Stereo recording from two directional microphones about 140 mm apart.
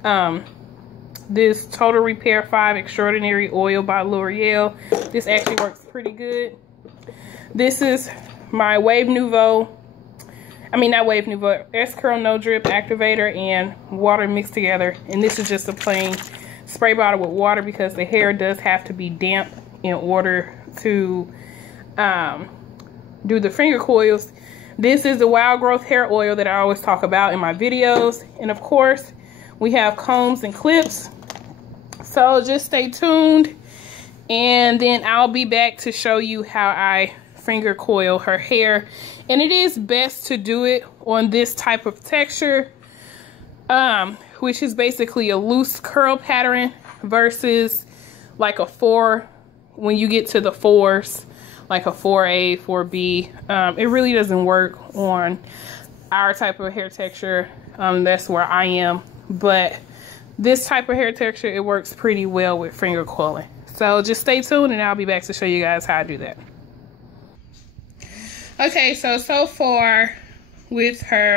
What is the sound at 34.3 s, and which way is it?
Speech, 10° right (ahead or behind).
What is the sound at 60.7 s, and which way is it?
A woman's voice, 5° right (ahead or behind).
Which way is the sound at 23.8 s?
5° right (ahead or behind).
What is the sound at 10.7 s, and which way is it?
Speech, 10° right (ahead or behind).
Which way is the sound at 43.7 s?
10° right (ahead or behind).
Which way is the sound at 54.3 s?
25° right (ahead or behind).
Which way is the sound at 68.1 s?
90° right.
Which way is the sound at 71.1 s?
90° right.